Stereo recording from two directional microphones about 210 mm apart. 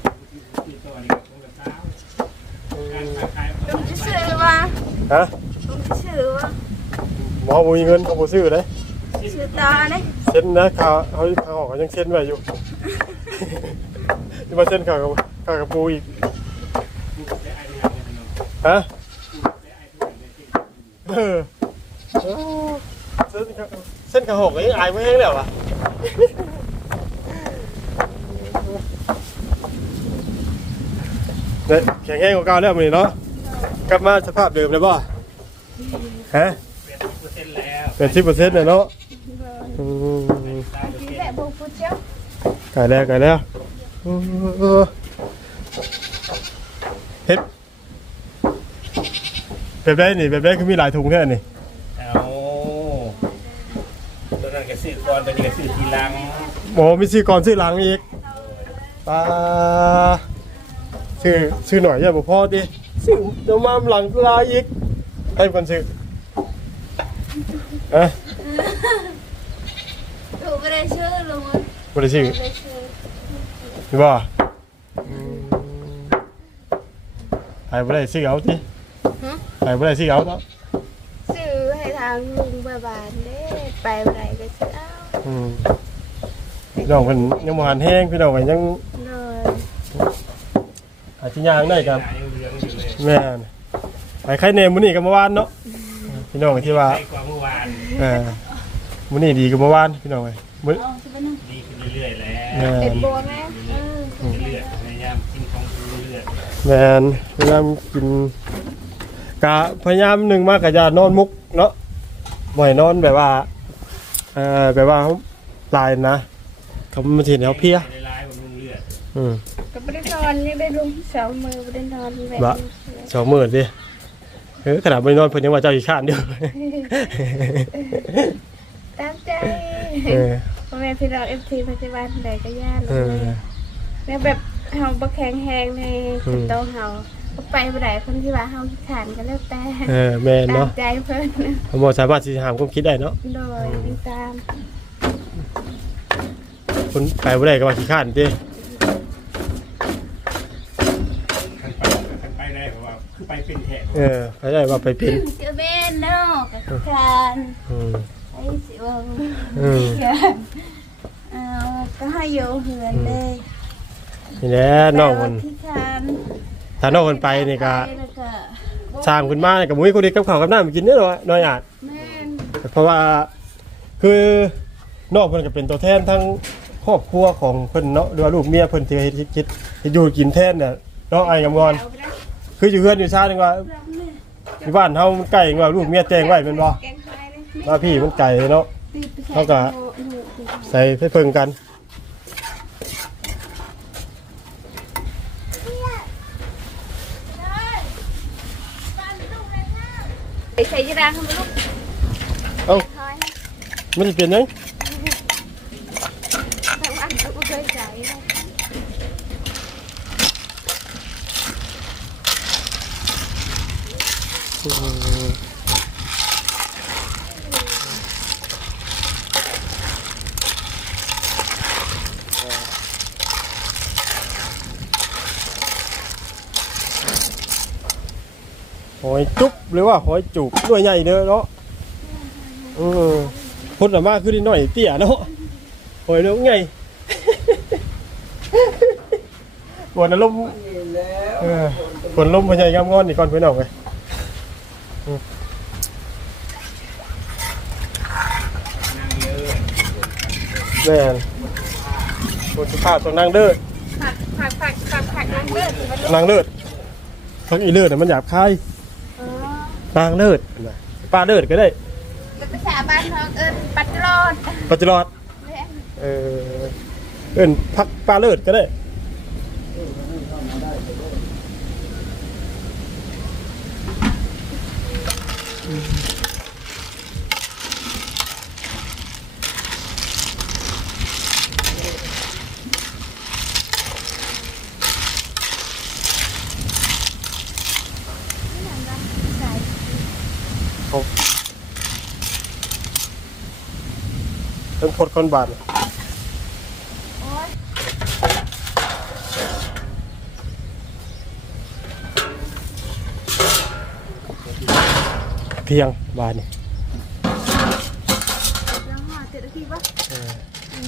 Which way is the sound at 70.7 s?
20° right (ahead or behind).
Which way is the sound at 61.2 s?
20° right (ahead or behind).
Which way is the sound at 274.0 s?
5° right (ahead or behind).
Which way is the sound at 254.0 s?
5° right (ahead or behind).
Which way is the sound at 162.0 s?
15° right (ahead or behind).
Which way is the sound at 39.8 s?
5° right (ahead or behind).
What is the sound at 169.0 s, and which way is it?
Speech, 5° right (ahead or behind).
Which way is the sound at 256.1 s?
10° right (ahead or behind).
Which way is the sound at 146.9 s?
5° right (ahead or behind).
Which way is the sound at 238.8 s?
20° right (ahead or behind).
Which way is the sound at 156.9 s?
30° left (ahead or behind).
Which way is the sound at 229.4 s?
10° right (ahead or behind).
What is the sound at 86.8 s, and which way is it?
Speech, 10° right (ahead or behind).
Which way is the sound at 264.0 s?
5° right (ahead or behind).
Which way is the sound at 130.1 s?
5° left (ahead or behind).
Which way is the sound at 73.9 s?
5° right (ahead or behind).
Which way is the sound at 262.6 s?
15° right (ahead or behind).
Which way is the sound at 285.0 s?
Centre (ahead or behind).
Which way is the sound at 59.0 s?
20° right (ahead or behind).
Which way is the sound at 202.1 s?
5° right (ahead or behind).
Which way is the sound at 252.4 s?
10° right (ahead or behind).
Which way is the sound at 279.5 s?
Centre (ahead or behind).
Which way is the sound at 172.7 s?
20° right (ahead or behind).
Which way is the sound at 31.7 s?
10° right (ahead or behind).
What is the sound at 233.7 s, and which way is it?
Speech, 25° right (ahead or behind).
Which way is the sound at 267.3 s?
10° right (ahead or behind).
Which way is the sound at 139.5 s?
5° right (ahead or behind).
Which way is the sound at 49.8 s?
Centre (ahead or behind).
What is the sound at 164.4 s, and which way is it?
Speech, 5° right (ahead or behind).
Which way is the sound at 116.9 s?
35° right (ahead or behind).